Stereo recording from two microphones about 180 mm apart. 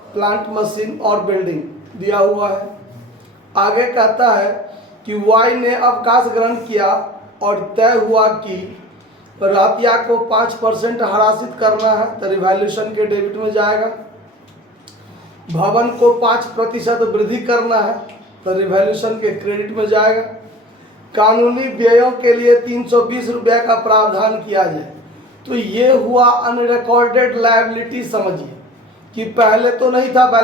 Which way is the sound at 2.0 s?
30° right (ahead or behind).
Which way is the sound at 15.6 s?
30° right (ahead or behind).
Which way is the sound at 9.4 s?
25° right (ahead or behind).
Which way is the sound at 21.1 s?
25° right (ahead or behind).